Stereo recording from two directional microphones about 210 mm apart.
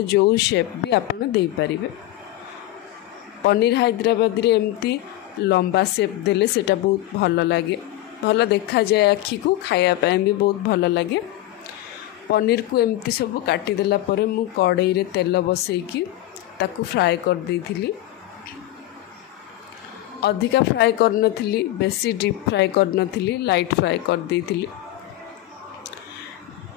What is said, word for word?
जो शेप भी आपण दे पारिबे। पनीर हैदराबादी रे एमती लंबा शेप देले सेटा बहुत भल लगे, भल देखा जाए, आखि को खाया पाए भी बहुत भल लगे। पनीर को एमती सब काटी देला परे मु कड़ाई रे तेल बसैकी ताकू फ्राए कर देइथिली। अधिका फ्राए कर नथिली, बेसी डीप फ्राए कर नथिली, लाइट फ्राए कर देइथिली।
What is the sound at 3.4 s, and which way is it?
Speech, 50° left (ahead or behind).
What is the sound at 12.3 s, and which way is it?
Speech, 50° left (ahead or behind).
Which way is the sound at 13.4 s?
50° left (ahead or behind).